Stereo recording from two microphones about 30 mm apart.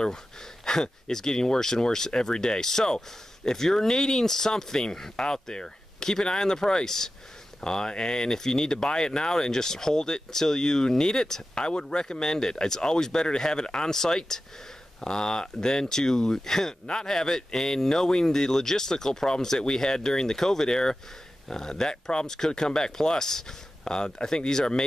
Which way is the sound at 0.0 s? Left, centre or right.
Left.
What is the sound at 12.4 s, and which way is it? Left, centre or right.
Speech, centre.